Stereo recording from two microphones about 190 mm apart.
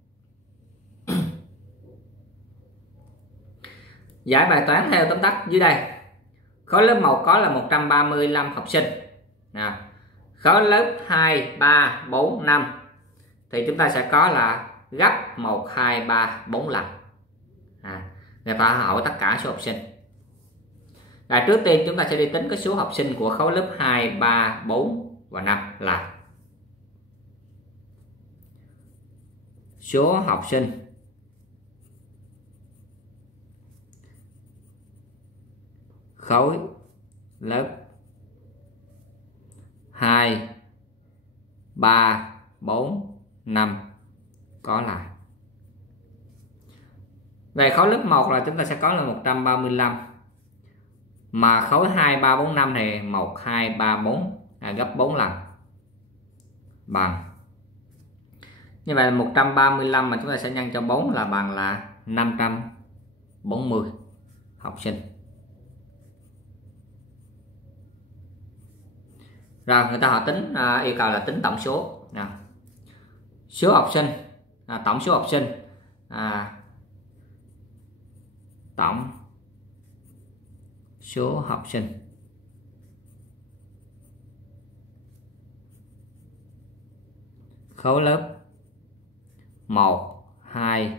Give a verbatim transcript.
Giải bài toán theo tóm tắt dưới đây. Khối lớp một có là một trăm ba mươi lăm học sinh. Nào, khối lớp hai, ba, bốn, năm thì chúng ta sẽ có là gấp một, hai, ba, bốn lần. À, người ta hỏi tất cả số học sinh. Rồi trước tiên chúng ta sẽ đi tính cái số học sinh của khối lớp hai, ba, bốn và năm là số học sinh khối lớp hai, ba, bốn, năm có là. Về khối lớp một là chúng ta sẽ có là một trăm ba mươi lăm. Mà khối hai, ba, bốn, năm thì một, hai, ba, bốn à, gấp bốn lần bằng. Như vậy là một trăm ba mươi lăm mà chúng ta sẽ nhân cho bốn là bằng là năm trăm bốn mươi học sinh. Rồi người ta họ tính à, yêu cầu là tính tổng số. Nào, số học sinh à, tổng số học sinh à, tổng số học sinh khối lớp một, hai,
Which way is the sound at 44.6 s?
35° left (ahead or behind).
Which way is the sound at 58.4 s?
20° left (ahead or behind).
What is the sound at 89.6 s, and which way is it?
Speech, 35° left (ahead or behind).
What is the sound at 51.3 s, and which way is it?
Speech, 40° left (ahead or behind).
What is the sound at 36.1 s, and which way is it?
Speech, 40° left (ahead or behind).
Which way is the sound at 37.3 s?
35° left (ahead or behind).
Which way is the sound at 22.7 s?
30° left (ahead or behind).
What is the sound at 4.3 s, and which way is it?
A man's voice, 30° left (ahead or behind).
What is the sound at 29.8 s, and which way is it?
Speech, 45° left (ahead or behind).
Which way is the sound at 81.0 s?
45° left (ahead or behind).